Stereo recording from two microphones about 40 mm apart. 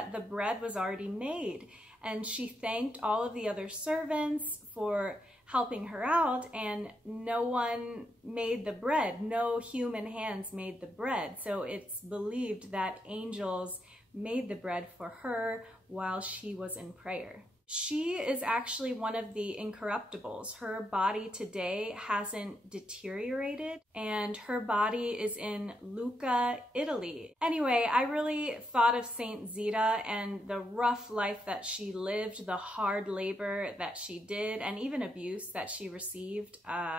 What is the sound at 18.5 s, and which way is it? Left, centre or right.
Speech, right.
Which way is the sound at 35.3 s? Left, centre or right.
Right.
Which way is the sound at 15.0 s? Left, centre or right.
Centre.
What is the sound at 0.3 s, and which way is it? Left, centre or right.
A woman's voice, right.